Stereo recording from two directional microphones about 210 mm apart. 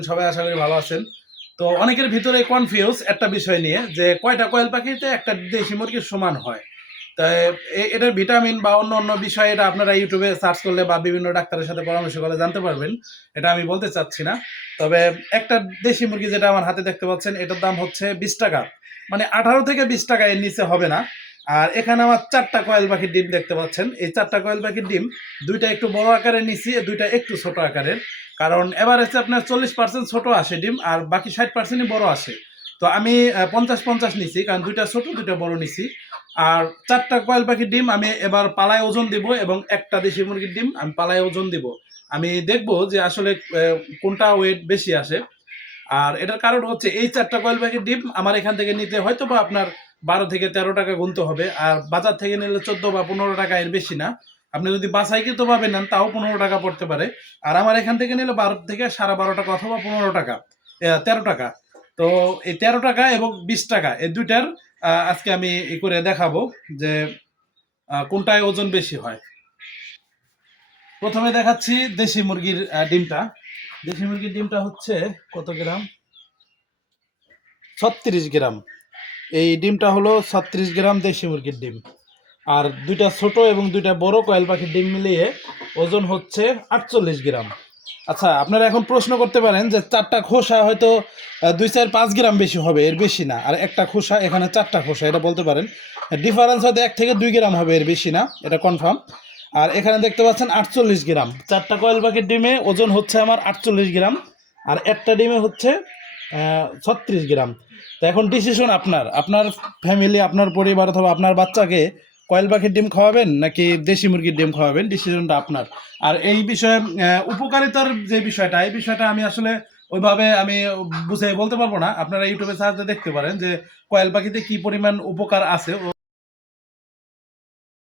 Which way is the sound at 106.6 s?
35° left (ahead or behind).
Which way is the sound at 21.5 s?
10° left (ahead or behind).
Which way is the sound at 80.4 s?
45° left (ahead or behind).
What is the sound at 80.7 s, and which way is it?
Speech, 30° left (ahead or behind).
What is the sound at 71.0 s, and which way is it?
Speech, 10° left (ahead or behind).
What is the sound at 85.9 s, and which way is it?
Speech, 25° left (ahead or behind).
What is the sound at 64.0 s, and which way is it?
Speech, 10° left (ahead or behind).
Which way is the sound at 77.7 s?
25° left (ahead or behind).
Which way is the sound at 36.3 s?
15° left (ahead or behind).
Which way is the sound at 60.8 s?
10° left (ahead or behind).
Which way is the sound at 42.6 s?
10° left (ahead or behind).